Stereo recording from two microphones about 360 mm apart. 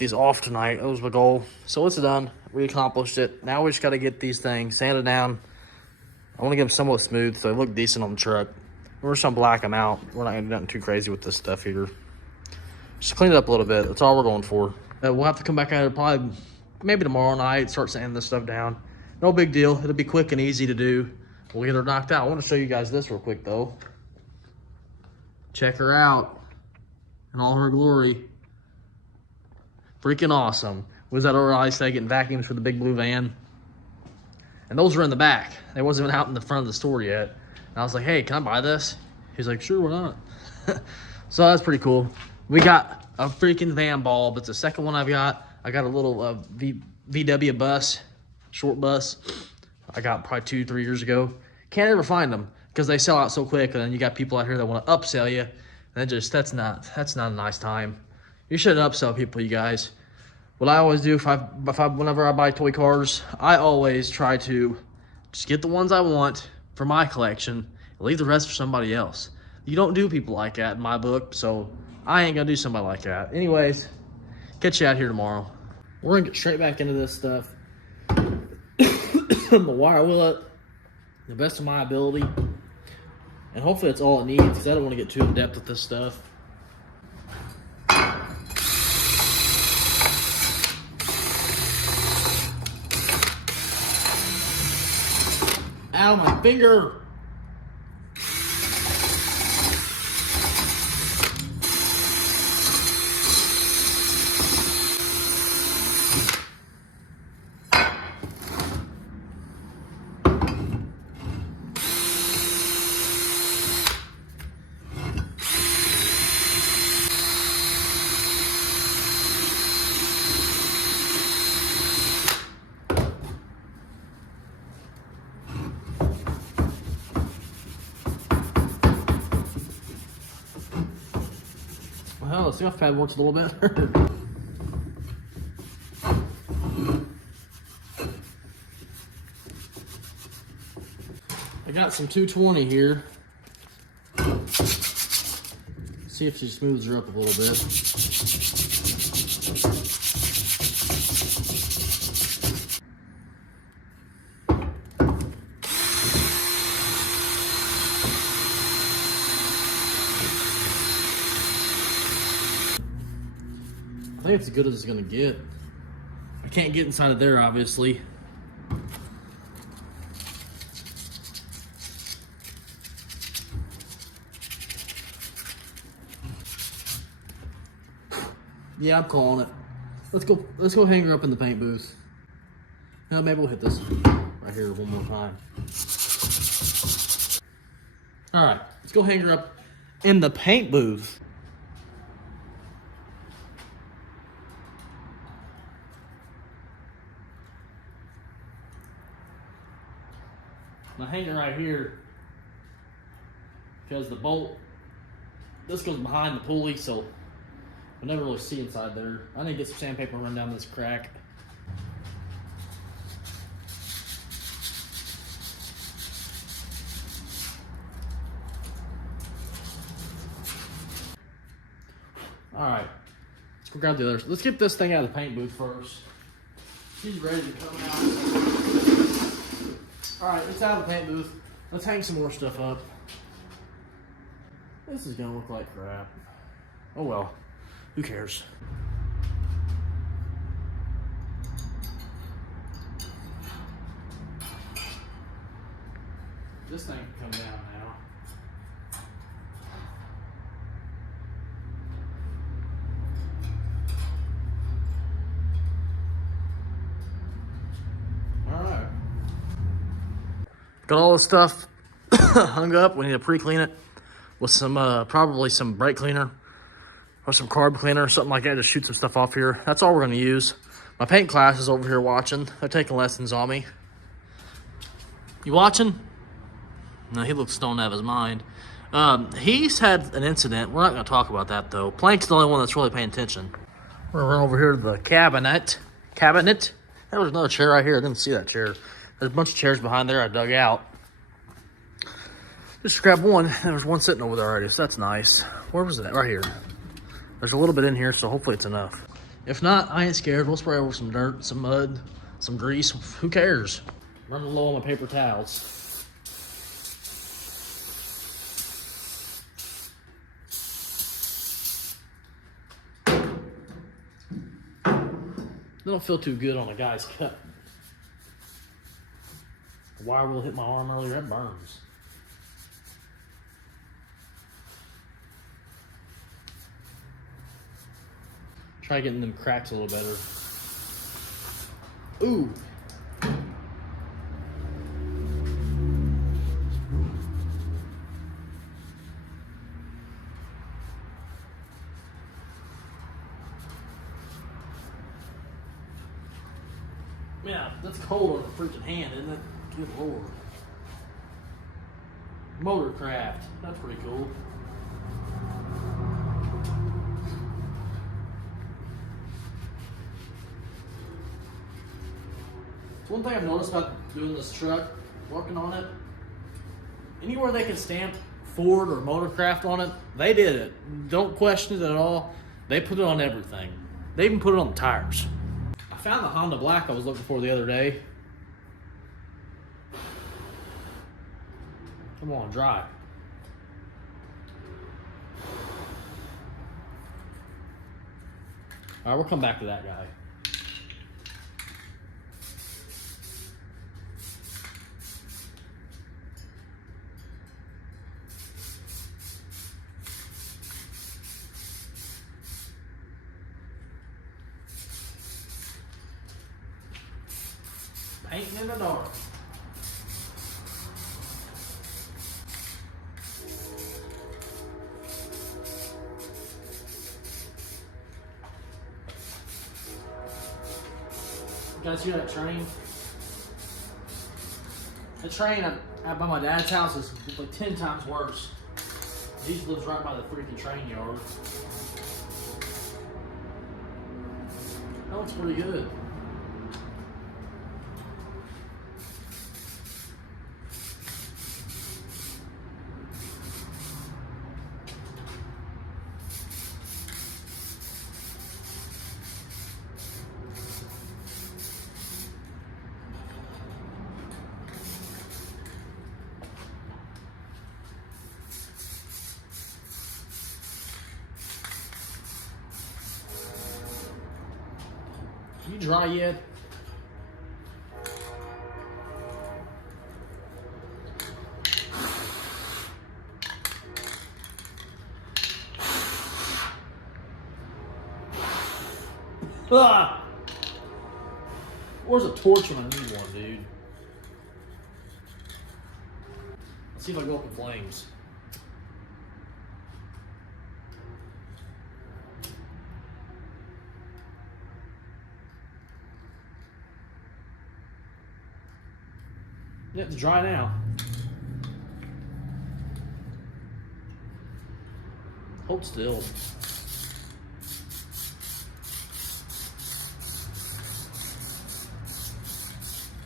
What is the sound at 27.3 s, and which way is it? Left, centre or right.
Speech, centre.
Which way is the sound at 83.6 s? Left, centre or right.
Left.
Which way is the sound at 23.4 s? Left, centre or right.
Centre.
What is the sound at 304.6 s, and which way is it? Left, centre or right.
Speech, left.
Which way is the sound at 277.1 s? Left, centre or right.
Centre.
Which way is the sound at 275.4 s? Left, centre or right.
Centre.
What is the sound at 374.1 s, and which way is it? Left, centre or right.
Speech, centre.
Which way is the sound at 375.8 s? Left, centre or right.
Left.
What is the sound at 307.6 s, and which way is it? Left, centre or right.
Spray, centre.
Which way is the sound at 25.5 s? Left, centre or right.
Centre.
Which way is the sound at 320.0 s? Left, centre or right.
Left.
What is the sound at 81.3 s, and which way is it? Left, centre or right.
Speech, left.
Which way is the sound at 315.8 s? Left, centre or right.
Left.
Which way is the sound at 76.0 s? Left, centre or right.
Left.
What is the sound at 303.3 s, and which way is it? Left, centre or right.
Speech, centre.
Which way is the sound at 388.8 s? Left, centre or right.
Left.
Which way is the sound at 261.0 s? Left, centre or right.
Centre.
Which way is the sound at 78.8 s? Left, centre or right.
Left.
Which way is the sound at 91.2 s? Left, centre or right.
Right.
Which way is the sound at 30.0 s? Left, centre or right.
Centre.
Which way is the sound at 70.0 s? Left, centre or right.
Centre.